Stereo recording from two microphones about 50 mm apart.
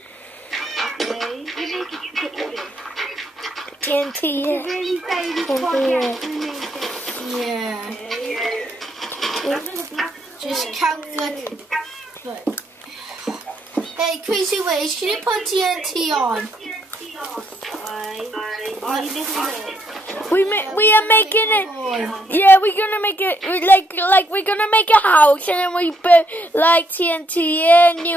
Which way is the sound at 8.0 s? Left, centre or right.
Centre.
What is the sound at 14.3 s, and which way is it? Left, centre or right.
Speech, centre.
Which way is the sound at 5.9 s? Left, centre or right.
Centre.